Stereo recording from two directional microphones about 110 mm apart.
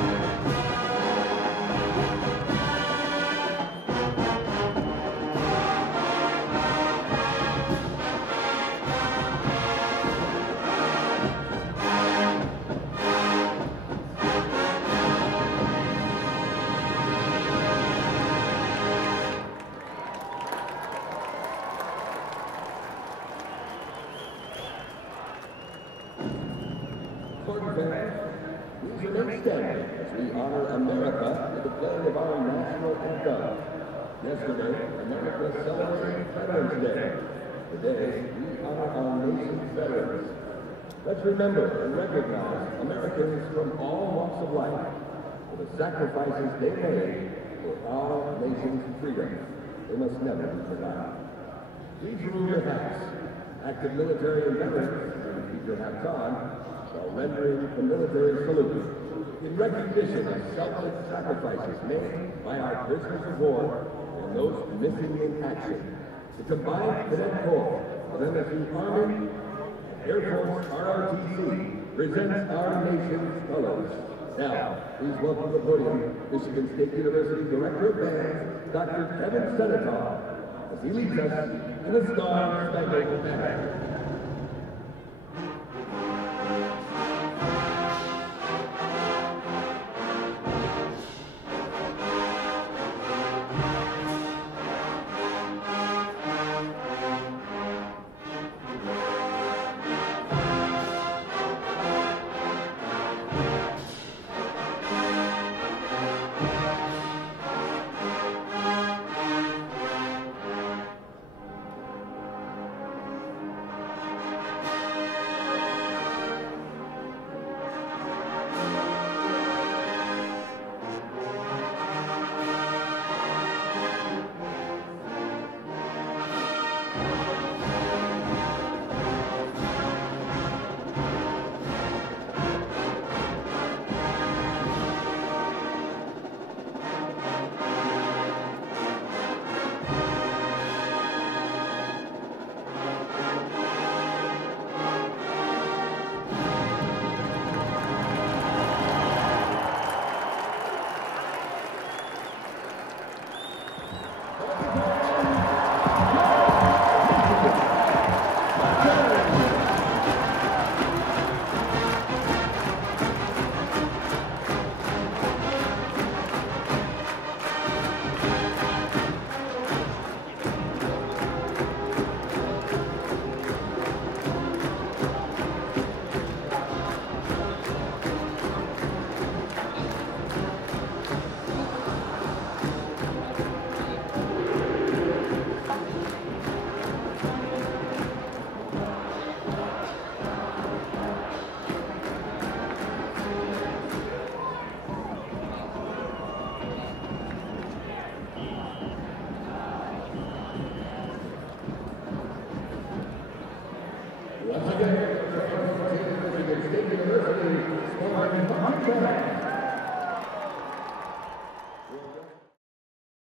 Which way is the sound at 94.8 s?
20° right (ahead or behind).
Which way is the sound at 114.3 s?
20° right (ahead or behind).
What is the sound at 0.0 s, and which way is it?
Music, 20° right (ahead or behind).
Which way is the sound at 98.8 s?
20° right (ahead or behind).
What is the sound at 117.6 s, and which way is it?
Music, 20° right (ahead or behind).